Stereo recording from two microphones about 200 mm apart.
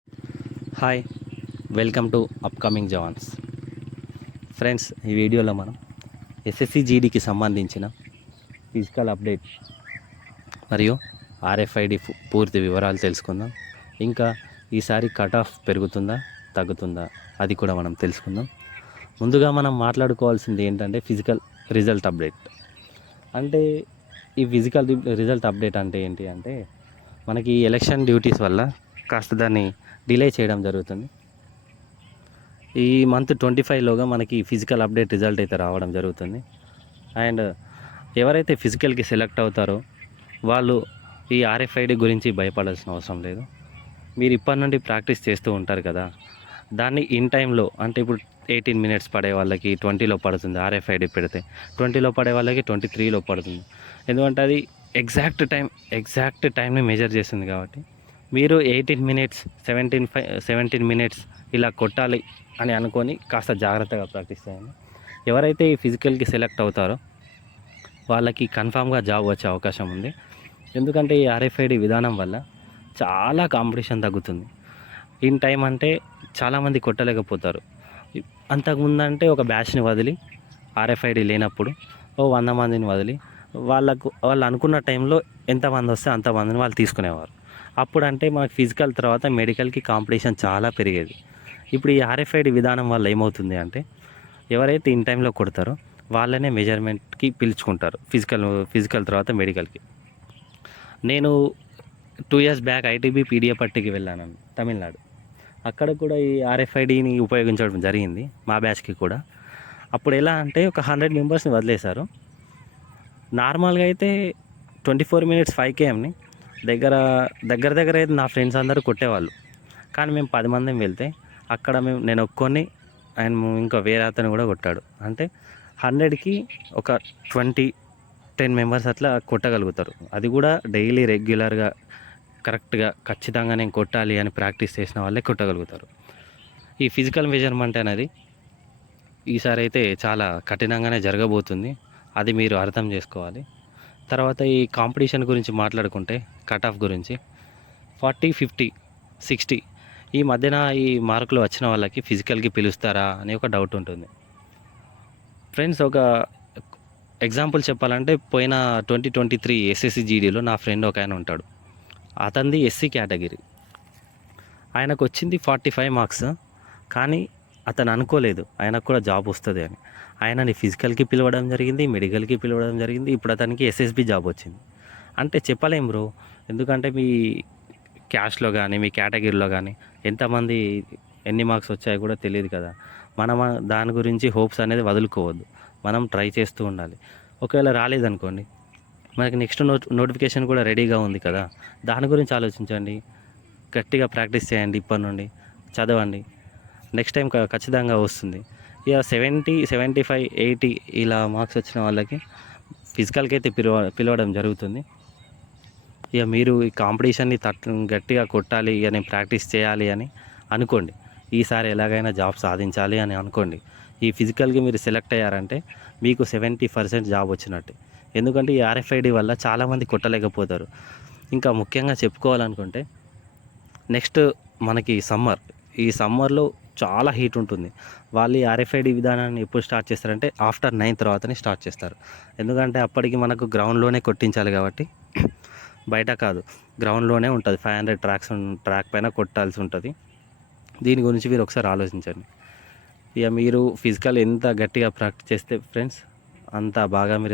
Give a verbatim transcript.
Hi, welcome to upcoming jawans. Friends, ఈ వీడియోలో మనం ఎస్ఎస్సి జీడీకి సంబంధించిన ఫిజికల్ అప్డేట్ మరియు ఆర్ఎఫ్ఐడి పూర్తి వివరాలు తెలుసుకుందాం. ఇంకా ఈసారి కట్ ఆఫ్ పెరుగుతుందా తగ్గుతుందా అది కూడా మనం తెలుసుకుందాం. ముందుగా మనం మాట్లాడుకోవాల్సింది ఏంటంటే ఫిజికల్ రిజల్ట్ అప్డేట్. అంటే ఈ ఫిజికల్ రిజల్ట్ అప్డేట్ అంటే ఏంటి అంటే మనకి ఎలక్షన్ డ్యూటీస్ వల్ల కాస్త దాన్ని డిలే చేయడం జరుగుతుంది. ఈ మంత్ ట్వంటీ ఫైవ్లోగా మనకి ఫిజికల్ అప్డేట్ రిజల్ట్ అయితే రావడం జరుగుతుంది. అండ్ ఎవరైతే ఫిజికల్కి సెలెక్ట్ అవుతారో వాళ్ళు ఈ ఆర్ఎఫ్ఐడి గురించి భయపడాల్సిన అవసరం లేదు. మీరు ఇప్పటి నుండి ప్రాక్టీస్ చేస్తూ ఉంటారు కదా, దాన్ని ఇన్ టైంలో అంటే ఇప్పుడు ఎయిటీన్ మినిట్స్ పడే వాళ్ళకి ట్వంటీలో పడుతుంది. ఆర్ఎఫ్ఐడి పెడితే ట్వంటీలో పడే వాళ్ళకి ట్వంటీ త్రీలో పడుతుంది. ఎందుకంటే అది ఎగ్జాక్ట్ టైం ఎగ్జాక్ట్ టైంని మెజర్ చేస్తుంది. కాబట్టి మీరు eighteen minutes seventeen five seventeen minutes ఇలా కొట్టాలి అని అనుకొని కాస్త జాగ్రత్తగా ప్రాక్టీస్ చేయండి. ఎవరైతే ఈ ఫిజికల్కి సెలెక్ట్ అవుతారో వాళ్ళకి కన్ఫామ్గా జాబ్ వచ్చే అవకాశం ఉంది. ఎందుకంటే ఈ ఆర్ఎఫ్ఐడి విధానం వల్ల చాలా కాంపిటీషన్ తగ్గుతుంది. ఇన్ టైం అంటే చాలామంది కొట్టలేకపోతారు. అంతకుముందు అంటే ఒక బ్యాచ్ని వదిలి ఆర్ఎఫ్ఐడి లేనప్పుడు ఓ వంద మందిని వదిలి వాళ్ళకు వాళ్ళు అనుకున్న టైంలో ఎంతమంది వస్తే అంతమందిని వాళ్ళు తీసుకునేవారు. అప్పుడు అంటే మనకు ఫిజికల్ తర్వాత మెడికల్కి కాంపిటీషన్ చాలా పెరిగేది. ఇప్పుడు ఈ ఆర్ఎఫ్ఐడి విధానం వల్ల ఏమవుతుంది అంటే ఎవరైతే ఇన్ టైంలో కొడతారో వాళ్ళనే మెజర్మెంట్కి పిలుచుకుంటారు ఫిజికల్ ఫిజికల్ తర్వాత మెడికల్కి. నేను టూ ఇయర్స్ బ్యాక్ ఐటీబీ పీడియాపట్టికి వెళ్ళాను తమిళనాడు. అక్కడ కూడా ఈ ఆర్ఎఫ్ఐడిని ఉపయోగించడం జరిగింది మా బ్యాచ్కి కూడా. అప్పుడు ఎలా అంటే ఒక హండ్రెడ్ మెంబర్స్ని వదిలేశారు. నార్మల్గా అయితే ట్వంటీ ఫోర్ మినిట్స్ ఫైవ్ కేఎంని దగ్గర దగ్గర దగ్గర అయితే నా ఫ్రెండ్స్ అందరూ కొట్టేవాళ్ళు. కానీ మేము పది మంది వెళ్తే అక్కడ మేము నేను ఒక్కొని ఆయన ఇంకా వేరే అతను కూడా కొట్టాడు. అంటే హండ్రెడ్కి ఒక ట్వంటీ టెన్ మెంబర్స్ అట్లా కొట్టగలుగుతారు. అది కూడా డైలీ రెగ్యులర్గా కరెక్ట్గా ఖచ్చితంగా నేను కొట్టాలి అని ప్రాక్టీస్ చేసిన వాళ్ళే కొట్టగలుగుతారు. ఈ ఫిజికల్ మెజర్మెంట్ అనేది ఈసారి అయితే చాలా కఠినంగానే జరగబోతుంది. అది మీరు అర్థం చేసుకోవాలి. తర్వాత ఈ కాంపిటీషన్ గురించి మాట్లాడుకుంటే కట్ ఆఫ్ గురించి ఫార్టీ ఫిఫ్టీ సిక్స్టీ ఈ మధ్యన ఈ మార్కులు వచ్చిన వాళ్ళకి ఫిజికల్కి పిలుస్తారా అని ఒక డౌట్ ఉంటుంది. ఫ్రెండ్స్, ఒక ఎగ్జాంపుల్ చెప్పాలంటే పోయిన ట్వంటీ ట్వంటీ త్రీ ఎస్ఎస్సి జీడీలో నా ఫ్రెండ్ ఒక ఆయన ఉంటాడు. అతనిది ఎస్సీ కేటగిరీ. ఆయనకు వచ్చింది ఫార్టీ ఫైవ్ మార్క్స్. కానీ అతను అనుకోలేదు ఆయనకు కూడా జాబ్ వస్తుంది అని. ఆయనని ఫిజికల్కి పిలవడం జరిగింది, మెడికల్కి పిలవడం జరిగింది. ఇప్పుడు అతనికి ఎస్ఎస్బి జాబ్ వచ్చింది. అంటే చెప్పలేం బ్రో, ఎందుకంటే మీ క్యాష్లో కానీ మీ కేటగిరీలో కానీ ఎంతమంది ఎన్ని మార్క్స్ వచ్చాయో కూడా తెలియదు కదా. మనం దాని గురించి హోప్స్ అనేది వదులుకోవద్దు. మనం ట్రై చేస్తూ ఉండాలి. ఒకవేళ రాలేదనుకోండి, మనకి నెక్స్ట్ నోట్ నోటిఫికేషన్ కూడా రెడీగా ఉంది కదా, దాని గురించి ఆలోచించండి. గట్టిగా ప్రాక్టీస్ చేయండి, ఇప్పటి నుండి చదవండి. నెక్స్ట్ టైం ఖచ్చితంగా వస్తుంది. ఇక సెవెంటీ సెవెంటీ ఫైవ్ ఎయిటీ ఇలా మార్క్స్ వచ్చిన వాళ్ళకి ఫిజికల్కి అయితే పిలవ పిలవడం జరుగుతుంది. ఇక మీరు ఈ కాంపిటీషన్ని తట్ గట్టిగా కొట్టాలి, ఇక నేను ప్రాక్టీస్ చేయాలి అని అనుకోండి. ఈసారి ఎలాగైనా జాబ్ సాధించాలి అని అనుకోండి. ఈ ఫిజికల్కి మీరు సెలెక్ట్ అయ్యారంటే మీకు సెవెంటీ పర్సెంట్ జాబ్ వచ్చినట్టే. ఎందుకంటే ఈ ఆర్ఎఫ్ఐడి వల్ల చాలామంది కొట్టలేకపోతారు. ఇంకా ముఖ్యంగా చెప్పుకోవాలనుకుంటే నెక్స్ట్ మనకి సమ్మర్, ఈ సమ్మర్లో చాలా హీట్ ఉంటుంది. వాళ్ళు ఈ ఆర్ఎఫ్ఐడి విధానాన్ని ఎప్పుడు స్టార్ట్ చేస్తారంటే ఆఫ్టర్ నైన్ తర్వాతనే స్టార్ట్ చేస్తారు. ఎందుకంటే అప్పటికి మనకు గ్రౌండ్లోనే కొట్టించాలి కాబట్టి, బయట కాదు గ్రౌండ్లోనే ఉంటుంది. ఫైవ్ హండ్రెడ్ ట్రాక్స్ ట్రాక్ పైన కొట్టాల్సి ఉంటుంది. దీని గురించి మీరు ఒకసారి ఆలోచించండి. ఇక మీరు ఫిజికల్ ఎంత గట్టిగా ప్రాక్టీస్ చేస్తే ఫ్రెండ్స్ అంత బాగా మీరు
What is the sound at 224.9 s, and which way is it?
Speech, 40° left (ahead or behind).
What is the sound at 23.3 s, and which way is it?
Speech, 35° left (ahead or behind).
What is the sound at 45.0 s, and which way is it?
Speech, 30° left (ahead or behind).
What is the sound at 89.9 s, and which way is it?
Speech, 35° left (ahead or behind).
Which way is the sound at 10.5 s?
35° left (ahead or behind).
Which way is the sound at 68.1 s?
30° left (ahead or behind).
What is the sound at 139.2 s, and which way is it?
Speech, 30° left (ahead or behind).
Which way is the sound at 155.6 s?
35° left (ahead or behind).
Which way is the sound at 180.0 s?
40° left (ahead or behind).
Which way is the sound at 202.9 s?
35° left (ahead or behind).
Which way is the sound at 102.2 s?
35° left (ahead or behind).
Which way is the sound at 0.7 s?
40° left (ahead or behind).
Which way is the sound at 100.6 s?
35° left (ahead or behind).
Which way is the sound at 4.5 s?
35° left (ahead or behind).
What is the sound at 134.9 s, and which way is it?
Speech, 40° left (ahead or behind).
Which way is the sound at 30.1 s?
35° left (ahead or behind).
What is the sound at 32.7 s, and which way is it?
Speech, 40° left (ahead or behind).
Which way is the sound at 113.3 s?
35° left (ahead or behind).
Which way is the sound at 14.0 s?
35° left (ahead or behind).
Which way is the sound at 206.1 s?
35° left (ahead or behind).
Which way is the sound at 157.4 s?
30° left (ahead or behind).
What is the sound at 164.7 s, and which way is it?
Speech, 35° left (ahead or behind).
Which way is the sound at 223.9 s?
40° left (ahead or behind).